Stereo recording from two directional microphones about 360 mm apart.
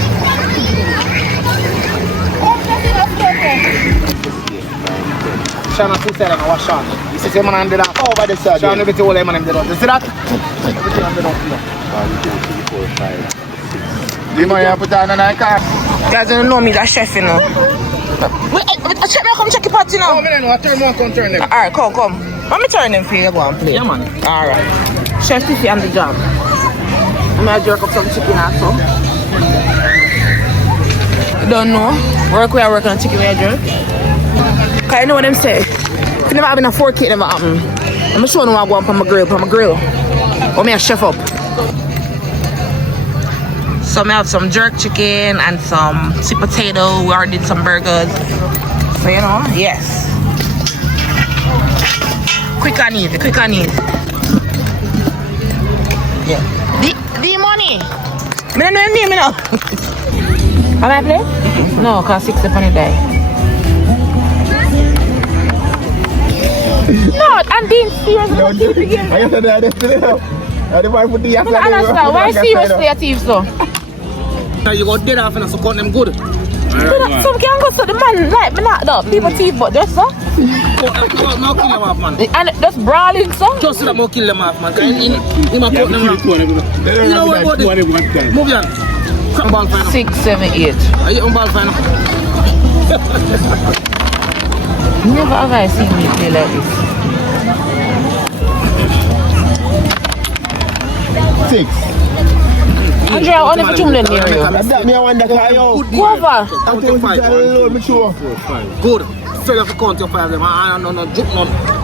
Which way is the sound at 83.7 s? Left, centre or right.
Centre.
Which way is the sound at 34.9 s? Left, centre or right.
Centre.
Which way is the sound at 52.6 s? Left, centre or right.
Centre.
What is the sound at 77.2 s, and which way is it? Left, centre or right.
Speech, centre.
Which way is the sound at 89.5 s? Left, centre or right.
Centre.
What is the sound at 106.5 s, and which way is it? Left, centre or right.
Speech, centre.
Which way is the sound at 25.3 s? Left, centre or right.
Centre.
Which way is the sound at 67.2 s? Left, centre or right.
Centre.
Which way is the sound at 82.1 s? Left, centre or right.
Centre.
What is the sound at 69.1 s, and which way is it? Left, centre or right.
Speech, centre.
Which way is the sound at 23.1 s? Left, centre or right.
Centre.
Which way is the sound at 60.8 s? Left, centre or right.
Centre.